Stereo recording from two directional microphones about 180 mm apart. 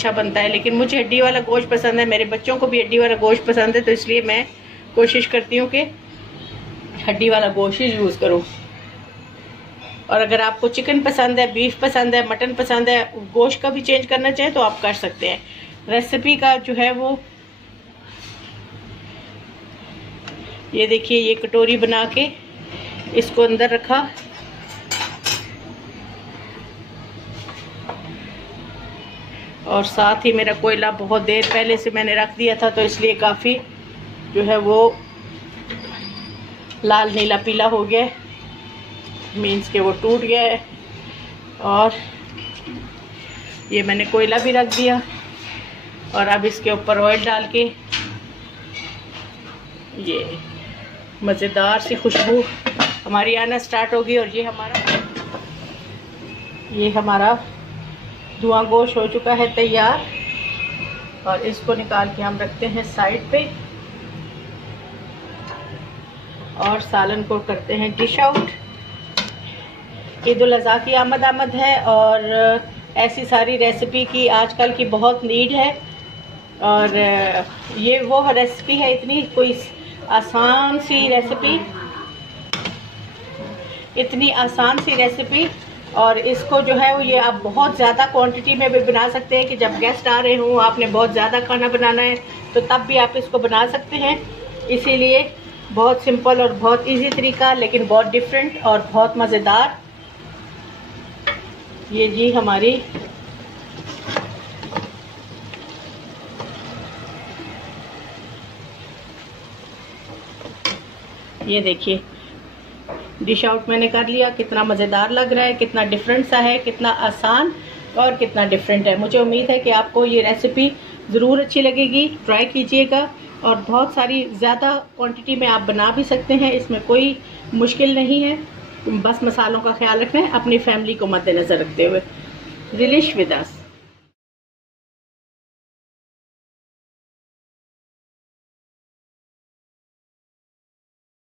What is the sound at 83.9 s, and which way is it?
Chant, 25° right (ahead or behind).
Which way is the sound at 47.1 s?
Centre (ahead or behind).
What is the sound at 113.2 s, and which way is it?
A woman's voice, 45° right (ahead or behind).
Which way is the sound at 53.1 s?
Centre (ahead or behind).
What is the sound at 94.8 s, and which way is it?
A woman's voice, 25° right (ahead or behind).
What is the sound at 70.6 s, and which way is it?
Chant, 25° right (ahead or behind).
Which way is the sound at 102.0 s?
25° right (ahead or behind).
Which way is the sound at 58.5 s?
25° right (ahead or behind).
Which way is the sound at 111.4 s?
25° right (ahead or behind).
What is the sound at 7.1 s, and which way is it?
A woman's voice, 5° right (ahead or behind).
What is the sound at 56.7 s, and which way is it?
Speech, 20° right (ahead or behind).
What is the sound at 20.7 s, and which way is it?
A woman's voice, centre (ahead or behind).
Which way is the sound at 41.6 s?
Centre (ahead or behind).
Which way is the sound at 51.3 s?
5° left (ahead or behind).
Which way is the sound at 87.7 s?
20° right (ahead or behind).